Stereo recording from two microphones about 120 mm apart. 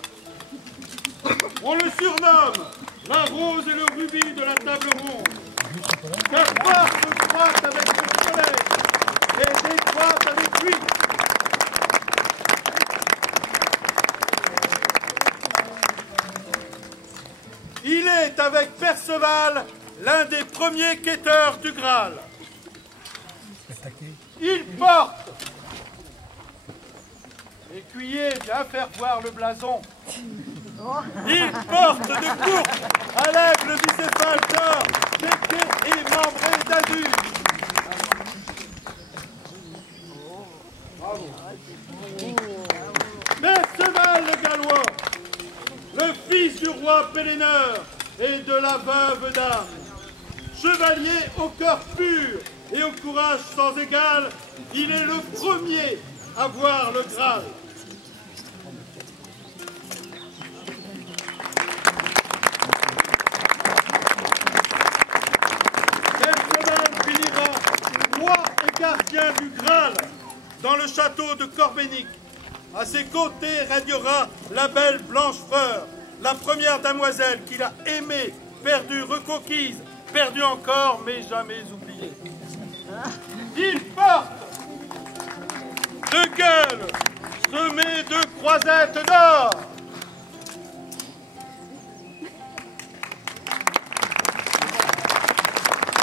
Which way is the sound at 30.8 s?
Centre (ahead or behind).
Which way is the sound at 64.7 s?
20° right (ahead or behind).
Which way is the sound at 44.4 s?
40° left (ahead or behind).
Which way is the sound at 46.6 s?
45° left (ahead or behind).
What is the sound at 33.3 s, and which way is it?
Speech, 20° left (ahead or behind).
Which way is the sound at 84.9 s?
20° left (ahead or behind).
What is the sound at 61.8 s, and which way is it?
Applause, 15° right (ahead or behind).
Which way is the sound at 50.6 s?
50° left (ahead or behind).